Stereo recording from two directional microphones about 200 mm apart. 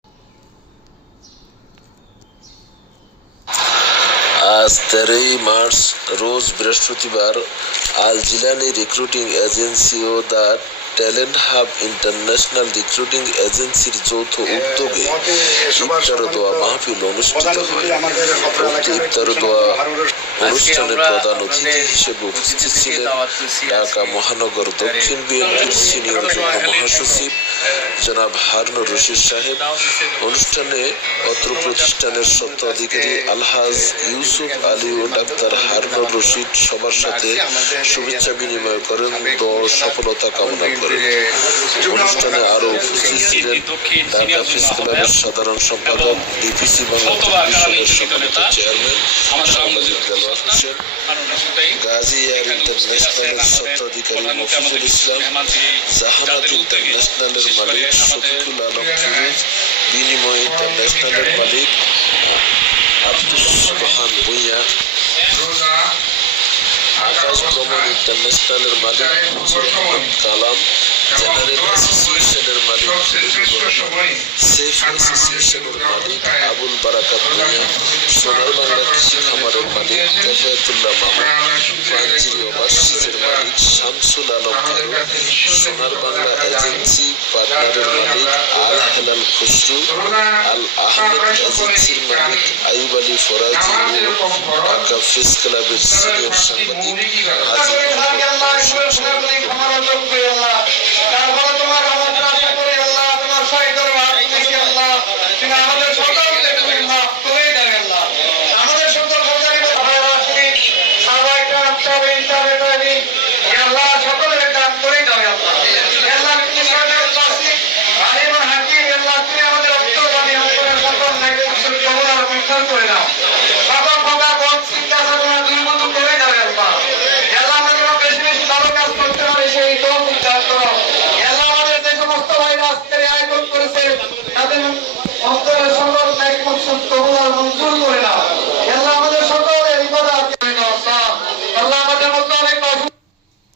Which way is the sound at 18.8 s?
25° left (ahead or behind).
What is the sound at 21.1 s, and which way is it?
Speech, 30° left (ahead or behind).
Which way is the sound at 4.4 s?
20° left (ahead or behind).